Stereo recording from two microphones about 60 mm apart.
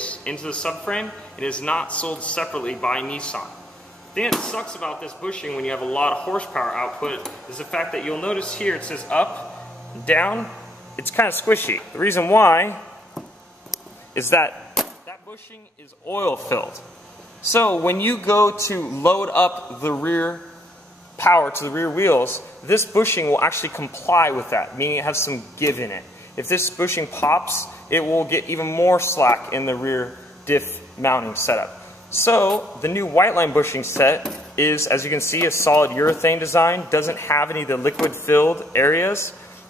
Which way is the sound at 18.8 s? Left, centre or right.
Left.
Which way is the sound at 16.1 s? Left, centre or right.
Left.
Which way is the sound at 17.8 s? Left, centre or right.
Left.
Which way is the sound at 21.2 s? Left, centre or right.
Left.